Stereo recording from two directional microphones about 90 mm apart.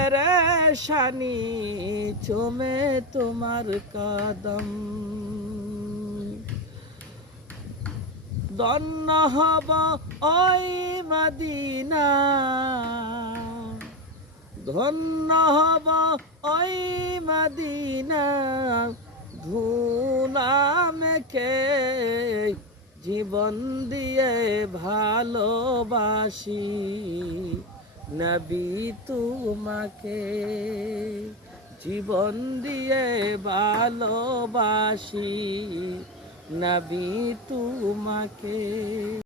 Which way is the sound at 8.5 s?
60° right (ahead or behind).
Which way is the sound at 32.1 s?
40° right (ahead or behind).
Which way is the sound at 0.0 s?
50° right (ahead or behind).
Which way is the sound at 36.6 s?
55° right (ahead or behind).